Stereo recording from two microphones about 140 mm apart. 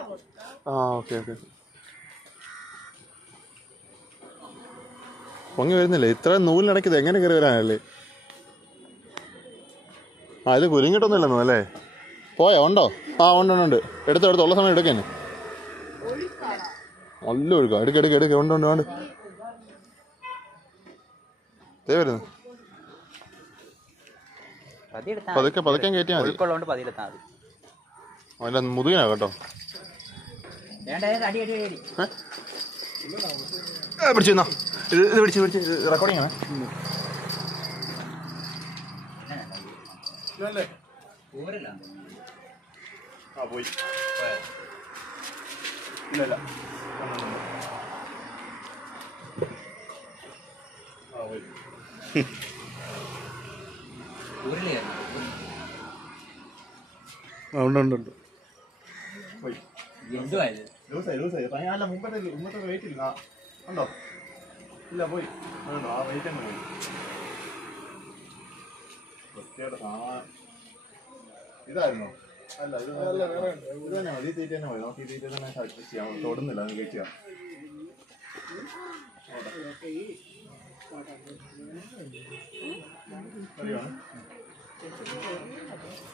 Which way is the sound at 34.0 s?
5° left (ahead or behind).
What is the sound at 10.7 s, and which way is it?
A man's voice, 20° left (ahead or behind).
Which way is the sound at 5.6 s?
25° left (ahead or behind).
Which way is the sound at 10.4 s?
35° left (ahead or behind).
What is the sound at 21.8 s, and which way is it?
A man's voice, 15° left (ahead or behind).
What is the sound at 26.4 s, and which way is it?
Speech, 10° right (ahead or behind).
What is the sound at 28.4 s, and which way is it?
A man's voice, 10° left (ahead or behind).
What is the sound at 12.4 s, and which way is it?
A man's voice, 40° left (ahead or behind).